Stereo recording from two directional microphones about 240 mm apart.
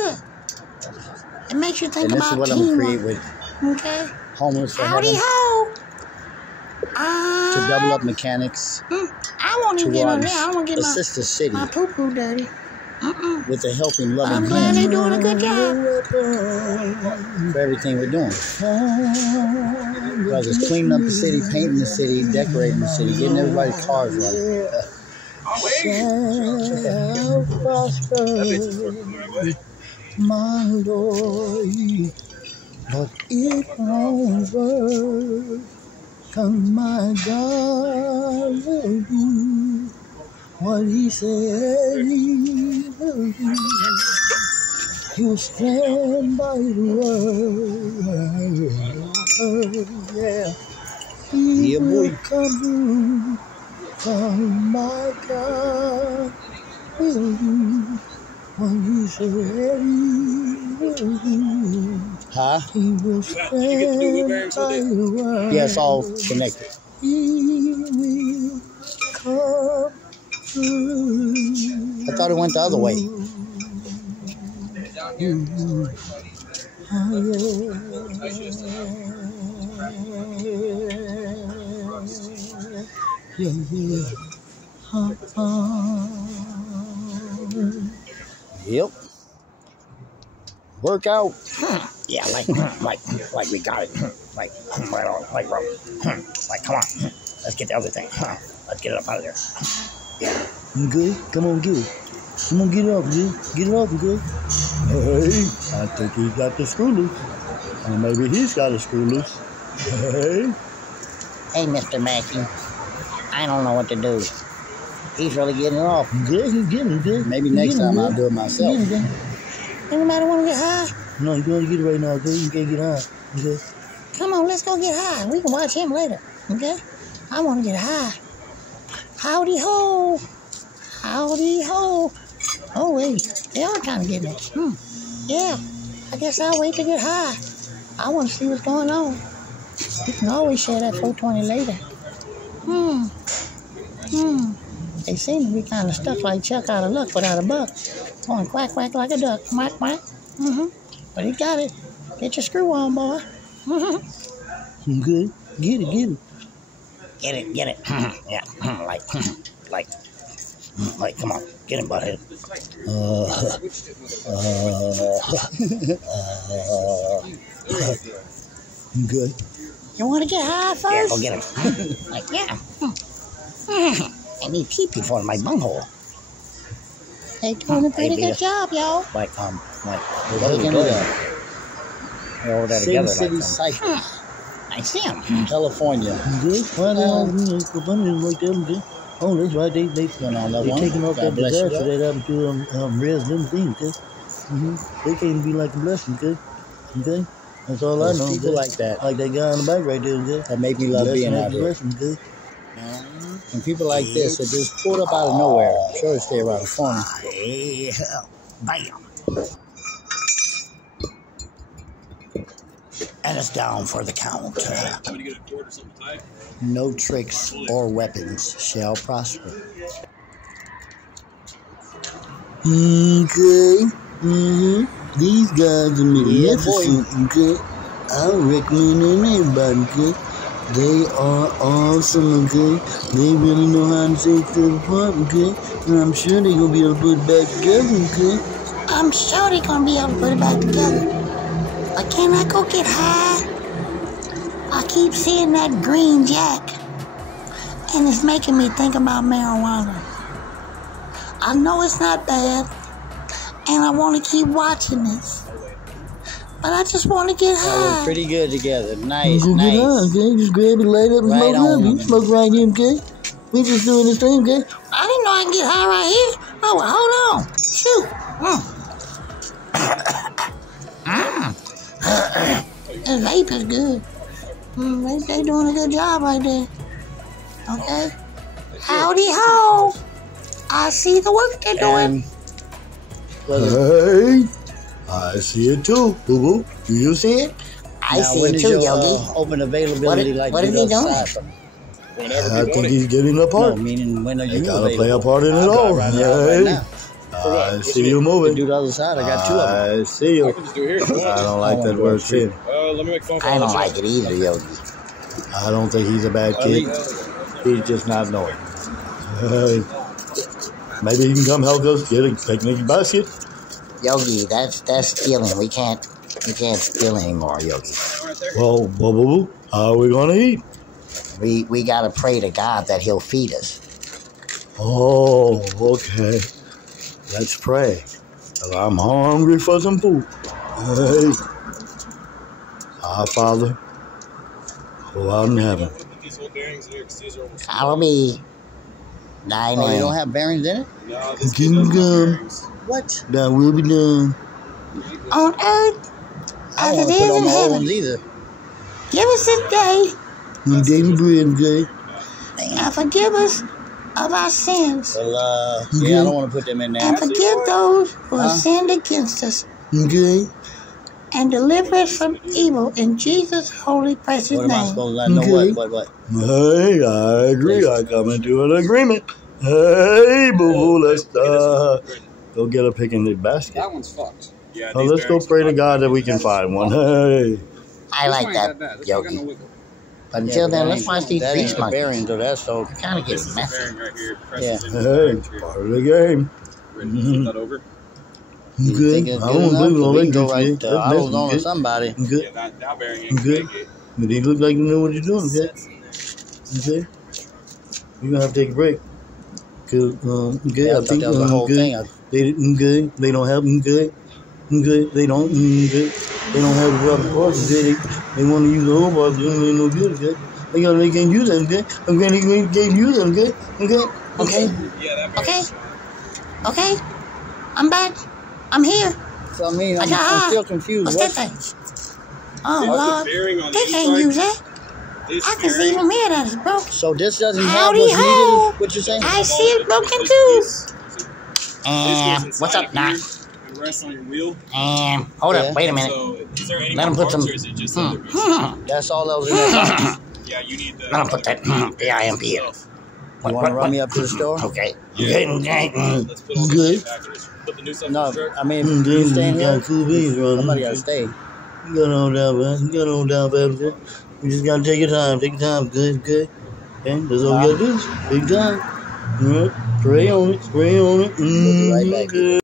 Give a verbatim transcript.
It makes you think and about teamwork. Okay. Homeless for Howdy ho! Uh, to double up mechanics. I won't even get on there. I don't want to get assist my, the city my poo poo dirty. Uh-uh. With a helping, loving I'm glad they're doing a good job for everything we're doing. Brothers cleaning up the city, painting the city, decorating the city, getting everybody's cars running. My Lord, but it won't work, 'cause my God will do what He said He will do. He'll stand by the word, yeah. He yeah, will boy. come through, 'cause my God will do what He said He will do. Huh? He will stand by the word. Yeah, it's all connected. He will come through. I thought it went the other way. Mm-hmm. Oh, yeah. Yeah, yeah. Uh-uh. Yep. Work out. Yeah, like, like, like we got it. Like, right on, like, right. Like, come on. Let's get the other thing. Let's get it up out of there. Yeah. You good? Come on, get it. Come on, get it up, dude. Get it up, good. Hey, I think he's got the screw loose. Or maybe he's got a screw loose. Hey. Hey, Mister Mackey. I don't know what to do. He's really getting it off. Good, he's getting it good. Maybe next time I'll do it myself. Anybody want to get high? No, you don't get it right now, okay? You can't get high. Okay? Come on, let's go get high. We can watch him later, okay? I want to get high. Howdy ho. Howdy ho. Oh, wait. They are kind of getting it. Hmm. Yeah. I guess I'll wait to get high. I want to see what's going on. You can always share that four twenty later. Hmm. Hmm. They seem to be kind of stuck like Chuck out of luck without a buck. Going quack, quack like a duck. Quack, quack. Mm-hmm. But he got it. Get your screw on, boy. Mm-hmm. Good. Get it, get it. Get it, get it. Yeah. Like, like, like, come on. Get him, butthead. Uh, uh, uh, good. You want to get high first? Yeah, go get him. Like, yeah. I need pee-pee for my bunghole. They doing a pretty good job, y'all. Like, um, like, what are you doing? They're over there together. City like City hmm. I see them. Hmm. California. Good. Well, um, oh, that's right. They, they, you know, they're taking off that disaster that happened to um, um, Rez them things, okay? Mm-hmm. They can't be like a blessing, okay? Okay? That's all There's I know. People okay? like that. Like that guy in the back right there, okay? That make me love blessing being out here. Blessing, okay? And people like this that just pulled up out of nowhere. I'm sure they stay around the corner. Yeah. Bam. And it's down for the count. No tricks or weapons shall prosper. Okay. Mm-hmm. These guys are magnificent. Okay. I recommend anybody, okay? They are awesome, okay? They really know how to take stuff apart, okay? And I'm sure they're going to be able to put it back together, okay? I'm sure they're going to be able to put it back together. But can I go get high? I keep seeing that green jack. And it's making me think about marijuana. I know it's not bad, and I want to keep watching this. But I just want to get high. Oh, we're pretty good together. Nice, go nice. Get high, okay? Just grab it, light up, and right smoke up. You smoke right here, okay? We just doing this thing, okay? I didn't know I can get high right here. Oh, well, hold on. Shoot. Mm. mm. That vape is good. Mm, they, they doing a good job right there. Okay? Howdy ho. I see the work they're doing. Hey. I see it too, Boo Boo. Do you see it? I now, see it too, your, Yogi. Uh, open availability, what, like what is he doing? I think he's getting a part. No, meaning when are you gotta play a part in it all. Right hey. Right I see you moving. Do the other side. I got two of them. I see you. I, I don't like that word shit. Uh, let me make phone call. I don't like it either, Yogi. I don't think he's a bad kid. He's just not knowing. Uh, maybe he can come help us get a picnic basket. Yogi, that's that's stealing. We can't we can't steal anymore, Yogi. Well, boo boo, how are we gonna eat? We we gotta pray to God that He'll feed us. Oh, okay. Let's pray. I'm hungry for some food. Hey, our Father, who art in heaven. Hallowed be thy name. Oh, you don't have bearings in it? No, the kingdom come. What? That will be done. On earth as it is in heaven. Either. Give us this day our daily bread, okay? And forgive us of our sins. Well, uh, okay. Yeah, I don't want to put them in there. And forgive those who huh? have sinned against us. Okay. And deliver us from evil in Jesus' holy precious name. What am I supposed to know? Okay. What, what, what? Hey, I agree. I come into an agreement. Hey, boo-boo, let's, uh... go get a picnic basket. That one's fucked. Yeah, oh, let's go pray to God that we can find one. Hey. I like that, Yogi. But until yeah, then, let's watch these beast monkeys. Bearings, or that's so kind of getting messy. Right here, yeah. Hey, part of the game. Mm-hmm. That over. Good. I don't believe all that go right. Uh, I was on somebody. Good. Yeah, that, that bearing ain't good. But he look like you know what you're doing, okay? Okay. You're gonna have to take a break. Good. Um, good. Yeah, I, I think that was the whole good. thing. I, They good. They don't have them good. Good. They don't good. They don't have the proper parts. They they want to use the whole parts. They don't no good. Okay. They got they can't use them. Okay. Okay. They can't use them. Okay. Okay. Okay. Okay. Okay. I'm back. I'm here. So I mean, I'm, I'm still confused. What's that thing? Oh Lord, they can't use that. I can see from here that it's broken. So this doesn't have what's needed. What you saying? I see it broken too. Um, what's up, Doc? Rest on your wheel. Um, hold yeah. up, wait a minute. So, is there any Let him put some. Hmm. Hmm. That's all that was in there. Yeah, you need the. Let him put that. P I M P. You want to run me up to the store? Okay. Yeah. Let's put all good. Put the new stuff no, in the I mean, mm, you staying here? Cool beans, somebody got to stay. You got on down, man. You got on down, baby. You just got to take your time. Take your time. Good, good. Okay, that's all uh, you got to do. Big time. All right. Spray on it. Spray on it. Mm, we'll be right back. Good.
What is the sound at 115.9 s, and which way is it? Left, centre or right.
Speech, centre.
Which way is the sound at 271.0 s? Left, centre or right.
Centre.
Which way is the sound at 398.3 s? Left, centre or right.
Centre.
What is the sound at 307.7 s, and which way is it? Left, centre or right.
Speech, centre.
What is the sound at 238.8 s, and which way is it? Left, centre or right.
A woman's voice, left.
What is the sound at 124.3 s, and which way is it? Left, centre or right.
Speech, centre.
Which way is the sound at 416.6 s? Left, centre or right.
Centre.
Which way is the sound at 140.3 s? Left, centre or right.
Centre.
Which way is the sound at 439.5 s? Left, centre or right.
Centre.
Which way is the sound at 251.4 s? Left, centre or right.
Left.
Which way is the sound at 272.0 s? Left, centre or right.
Centre.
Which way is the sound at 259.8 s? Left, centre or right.
Left.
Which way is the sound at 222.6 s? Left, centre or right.
Left.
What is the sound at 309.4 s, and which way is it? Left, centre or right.
Speech, centre.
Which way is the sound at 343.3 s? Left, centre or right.
Left.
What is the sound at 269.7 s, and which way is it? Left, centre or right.
Cough, centre.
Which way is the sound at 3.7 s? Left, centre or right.
Centre.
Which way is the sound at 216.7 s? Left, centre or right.
Left.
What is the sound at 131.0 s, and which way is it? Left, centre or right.
Speech, centre.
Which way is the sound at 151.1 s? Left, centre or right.
Centre.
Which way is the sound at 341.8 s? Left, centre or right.
Centre.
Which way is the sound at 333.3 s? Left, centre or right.
Left.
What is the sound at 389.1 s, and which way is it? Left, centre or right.
Speech, centre.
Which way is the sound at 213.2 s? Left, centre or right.
Left.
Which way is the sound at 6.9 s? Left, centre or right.
Centre.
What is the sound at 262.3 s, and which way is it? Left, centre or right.
Speech, left.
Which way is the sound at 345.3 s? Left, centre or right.
Centre.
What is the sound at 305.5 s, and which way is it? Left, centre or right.
Speech, centre.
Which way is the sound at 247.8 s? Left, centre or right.
Left.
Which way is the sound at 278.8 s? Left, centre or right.
Centre.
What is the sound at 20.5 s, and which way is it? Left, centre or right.
Speech, centre.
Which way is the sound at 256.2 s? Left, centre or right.
Centre.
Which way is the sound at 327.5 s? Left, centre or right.
Centre.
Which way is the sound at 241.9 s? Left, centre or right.
Left.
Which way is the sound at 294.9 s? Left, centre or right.
Centre.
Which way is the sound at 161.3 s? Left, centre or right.
Centre.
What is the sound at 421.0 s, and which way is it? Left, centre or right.
Speech, centre.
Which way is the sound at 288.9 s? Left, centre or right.
Right.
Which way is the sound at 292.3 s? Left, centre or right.
Centre.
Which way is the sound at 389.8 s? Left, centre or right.
Centre.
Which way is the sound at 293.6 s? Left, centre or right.
Right.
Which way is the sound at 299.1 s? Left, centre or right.
Centre.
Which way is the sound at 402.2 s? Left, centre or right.
Centre.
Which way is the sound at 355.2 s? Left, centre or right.
Centre.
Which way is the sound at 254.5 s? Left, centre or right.
Centre.